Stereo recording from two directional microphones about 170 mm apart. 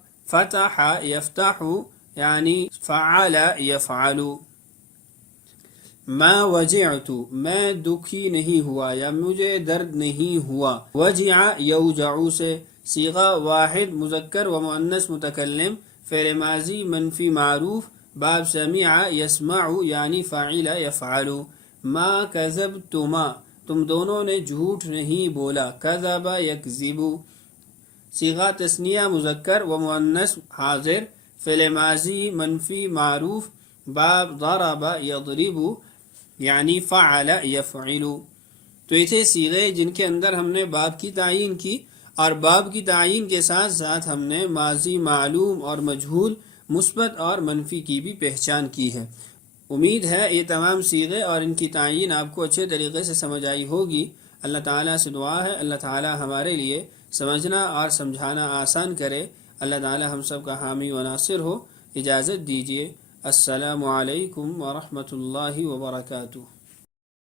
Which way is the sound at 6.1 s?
20° left (ahead or behind).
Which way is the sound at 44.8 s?
20° left (ahead or behind).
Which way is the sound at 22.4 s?
25° left (ahead or behind).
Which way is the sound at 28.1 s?
25° left (ahead or behind).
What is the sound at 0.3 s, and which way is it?
Speech, 20° left (ahead or behind).